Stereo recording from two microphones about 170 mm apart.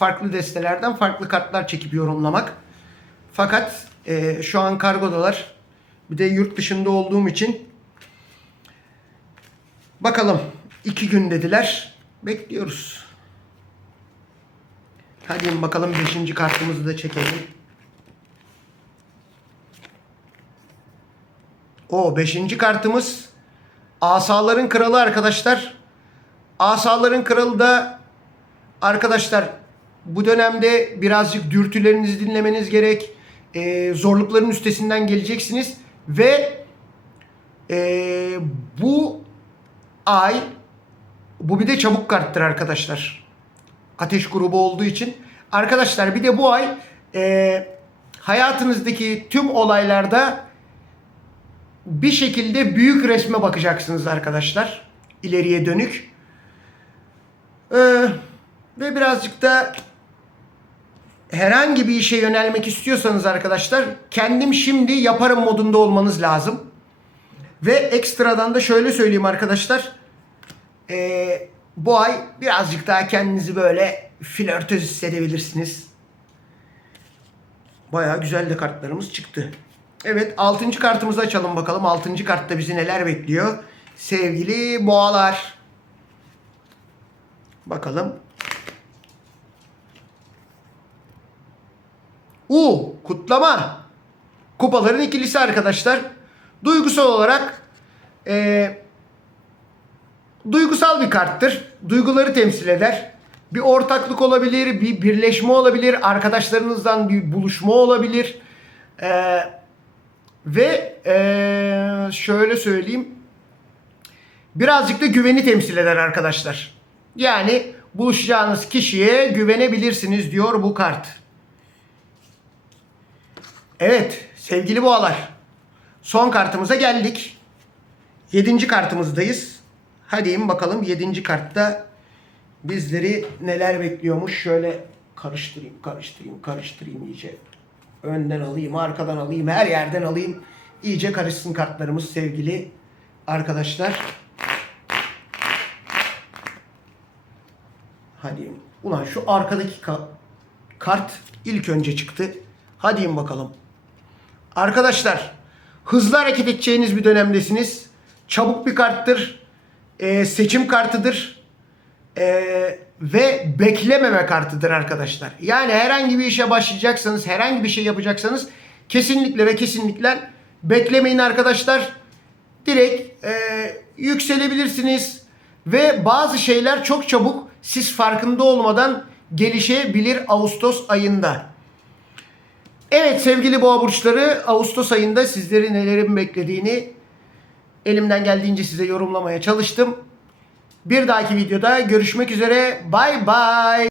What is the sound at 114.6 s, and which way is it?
Speech, 5° right (ahead or behind).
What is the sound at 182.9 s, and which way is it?
Speech, 10° right (ahead or behind).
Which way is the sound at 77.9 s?
10° right (ahead or behind).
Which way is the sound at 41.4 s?
5° right (ahead or behind).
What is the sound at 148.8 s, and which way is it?
A man's voice, 10° right (ahead or behind).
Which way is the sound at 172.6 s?
10° right (ahead or behind).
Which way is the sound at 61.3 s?
5° right (ahead or behind).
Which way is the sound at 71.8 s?
10° right (ahead or behind).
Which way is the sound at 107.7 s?
10° right (ahead or behind).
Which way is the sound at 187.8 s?
10° right (ahead or behind).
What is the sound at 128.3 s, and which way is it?
Speech, 5° right (ahead or behind).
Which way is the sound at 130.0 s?
5° right (ahead or behind).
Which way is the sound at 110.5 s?
5° right (ahead or behind).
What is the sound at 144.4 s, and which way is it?
Applause, 5° left (ahead or behind).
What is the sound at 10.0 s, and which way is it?
Speech, 5° right (ahead or behind).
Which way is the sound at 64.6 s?
10° right (ahead or behind).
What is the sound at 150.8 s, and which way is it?
A man's voice, 10° right (ahead or behind).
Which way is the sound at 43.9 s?
10° right (ahead or behind).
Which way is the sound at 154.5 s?
5° right (ahead or behind).